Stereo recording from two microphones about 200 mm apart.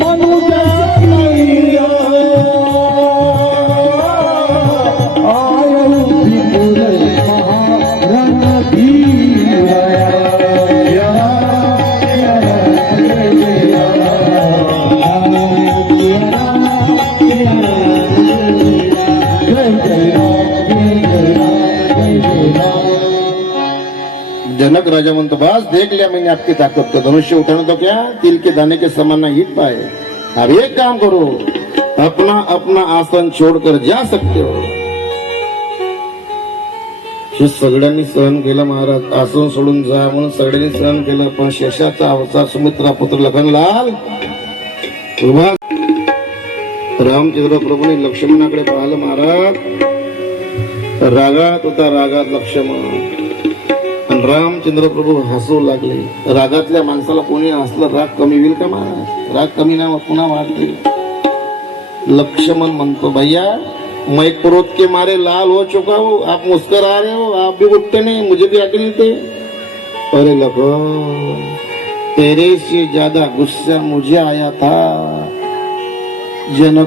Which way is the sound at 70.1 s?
40° left (ahead or behind).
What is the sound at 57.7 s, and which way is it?
A man's voice, 35° left (ahead or behind).